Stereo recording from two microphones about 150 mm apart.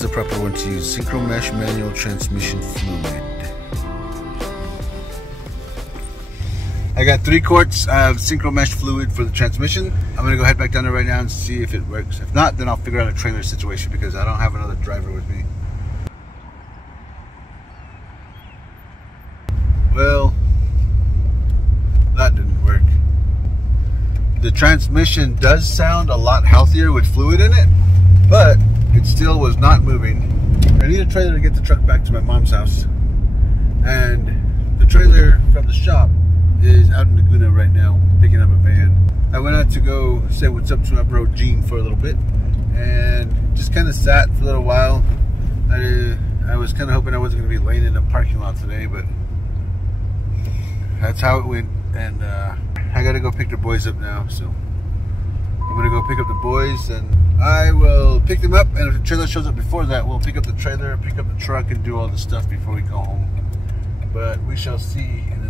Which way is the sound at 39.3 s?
15° right (ahead or behind).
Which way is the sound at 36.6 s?
5° right (ahead or behind).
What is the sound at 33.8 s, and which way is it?
Speech, 15° right (ahead or behind).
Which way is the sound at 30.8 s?
25° right (ahead or behind).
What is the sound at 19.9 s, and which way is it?
Vehicle, 15° right (ahead or behind).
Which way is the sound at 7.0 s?
20° right (ahead or behind).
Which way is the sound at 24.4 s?
10° right (ahead or behind).